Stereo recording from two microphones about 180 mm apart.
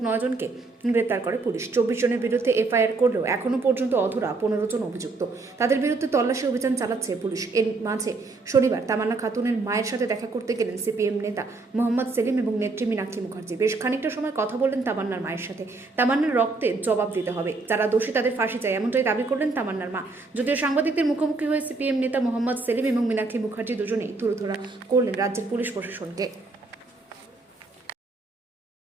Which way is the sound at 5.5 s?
15° right (ahead or behind).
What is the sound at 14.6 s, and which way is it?
A woman's voice, 10° right (ahead or behind).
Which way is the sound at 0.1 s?
10° right (ahead or behind).